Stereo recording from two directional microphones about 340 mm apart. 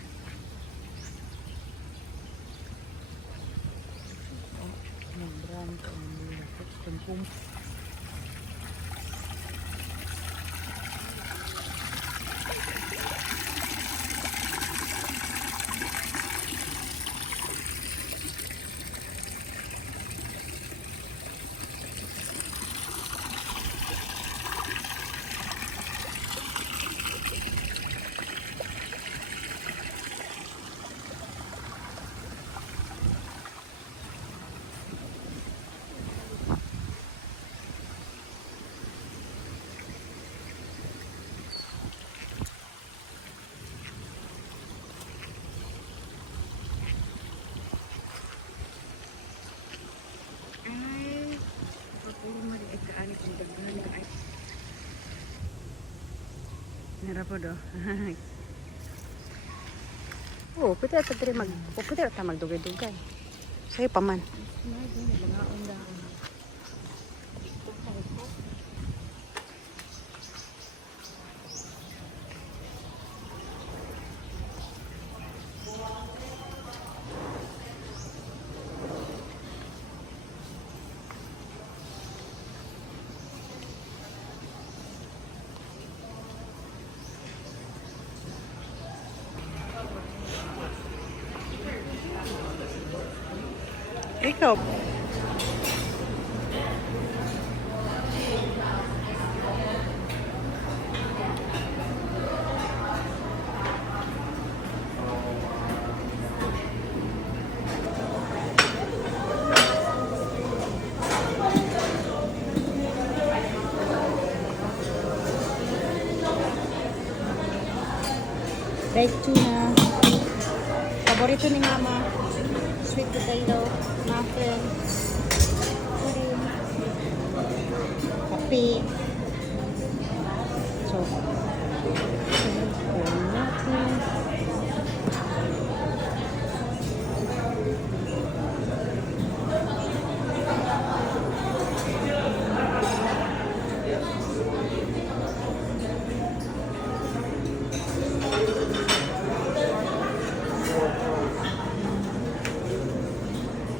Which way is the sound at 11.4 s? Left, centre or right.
Centre.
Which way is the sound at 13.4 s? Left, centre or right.
Centre.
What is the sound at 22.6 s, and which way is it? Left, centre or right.
Water, centre.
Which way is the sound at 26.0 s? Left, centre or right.
Centre.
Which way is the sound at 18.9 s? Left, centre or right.
Left.